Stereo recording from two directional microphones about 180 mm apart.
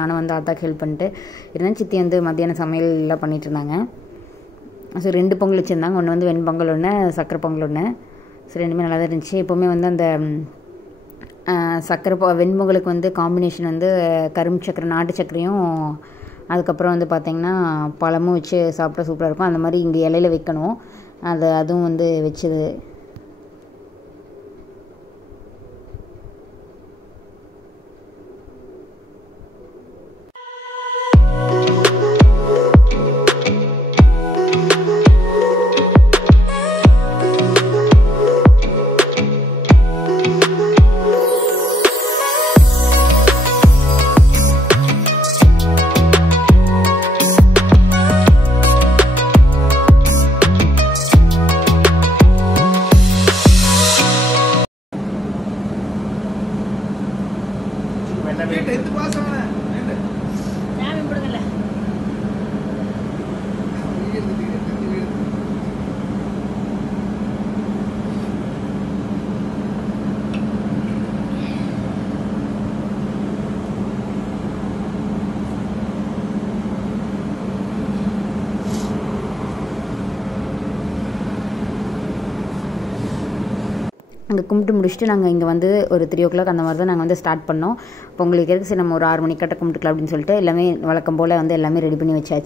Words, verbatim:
நானும் வந்து ஆத்தாக்கு ஹெல்ப் பண்ணிட்டு இருந்தால் சித்தி வந்து மத்தியானம் சமையல் எல்லாம் பண்ணிகிட்டு இருந்தாங்க. ஸோ ரெண்டு பொங்கல் வச்சுருந்தாங்க, ஒன்று வந்து வெண்பொங்கல் ஒன்று, சக்கரை பொங்கல் ஒன்று. ஸோ ரெண்டுமே நல்லா தான் இருந்துச்சு. எப்போவுமே வந்து அந்த சக்கரை பொ வெண்பொங்கலுக்கு வந்து காம்பினேஷன் வந்து கரும்பு சக்கரை, நாட்டு சக்கரையும் அதுக்கப்புறம் வந்து பார்த்திங்கன்னா பழமும் வச்சு சாப்பிட்டா சூப்பராக இருக்கும். அந்த மாதிரி இங்கே இலையில வைக்கணும், அது அதுவும் வந்து வச்சுது. அங்கே கும்பிட்டு முடிச்சுட்டு நாங்கள் இங்கே வந்து ஒரு த்ரீ ஓ கிளாக் அந்த மாதிரி தான் நாங்கள் வந்து ஸ்டார்ட் பண்ணோம். பொங்கலுக்கு சரி நம்ம ஒரு ஆறு மணிக்கட்ட கும்பிட்டுக்கலாம் அப்படின்னு சொல்லிட்டு எல்லாமே வழக்கம் போல் வந்து எல்லாமே ரெடி பண்ணி வச்சாச்சு.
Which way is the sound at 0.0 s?
20° left (ahead or behind).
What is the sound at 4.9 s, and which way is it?
A woman's voice, 20° left (ahead or behind).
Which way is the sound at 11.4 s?
20° left (ahead or behind).